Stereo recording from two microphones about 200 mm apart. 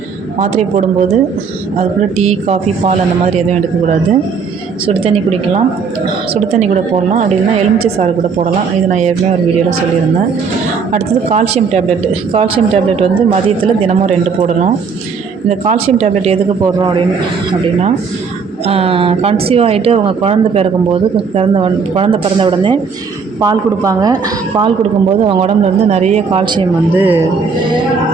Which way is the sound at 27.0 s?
10° right (ahead or behind).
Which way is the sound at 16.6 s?
20° right (ahead or behind).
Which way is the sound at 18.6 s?
30° right (ahead or behind).